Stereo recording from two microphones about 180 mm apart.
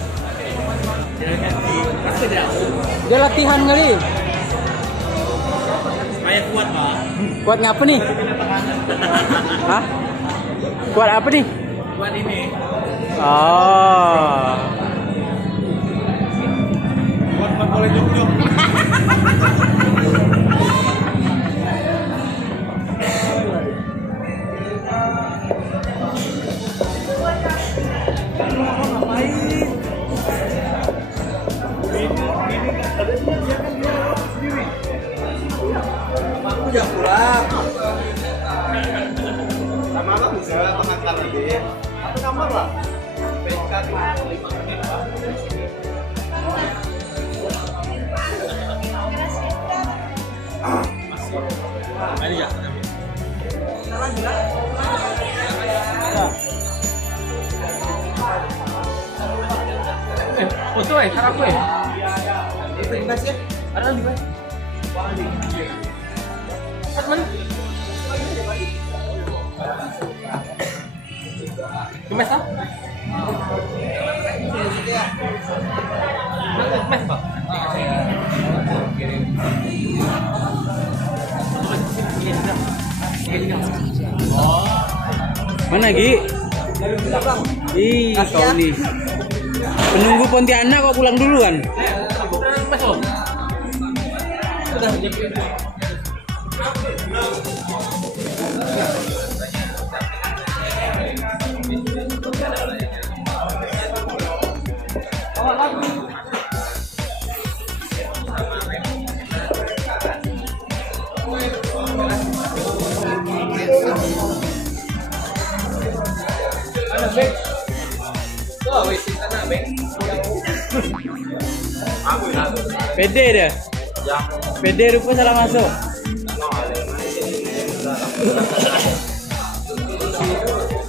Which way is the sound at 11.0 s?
15° left (ahead or behind).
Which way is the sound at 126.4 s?
Centre (ahead or behind).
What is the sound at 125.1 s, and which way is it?
Speech, 45° left (ahead or behind).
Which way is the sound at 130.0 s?
Centre (ahead or behind).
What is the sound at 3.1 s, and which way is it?
Speech, 25° left (ahead or behind).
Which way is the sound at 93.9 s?
Centre (ahead or behind).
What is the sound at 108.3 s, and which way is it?
Music, centre (ahead or behind).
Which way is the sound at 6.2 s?
50° left (ahead or behind).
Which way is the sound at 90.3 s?
50° left (ahead or behind).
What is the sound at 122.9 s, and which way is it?
Speech, 45° left (ahead or behind).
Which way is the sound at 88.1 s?
20° left (ahead or behind).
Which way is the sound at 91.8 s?
Centre (ahead or behind).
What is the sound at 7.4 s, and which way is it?
Speech, 25° left (ahead or behind).